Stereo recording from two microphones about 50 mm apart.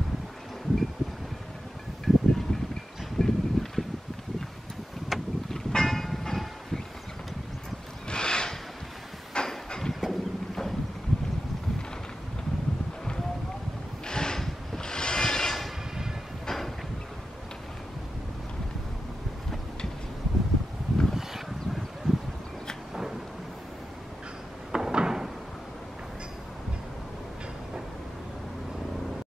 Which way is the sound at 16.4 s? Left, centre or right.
Centre.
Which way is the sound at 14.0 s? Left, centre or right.
Centre.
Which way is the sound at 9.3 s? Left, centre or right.
Centre.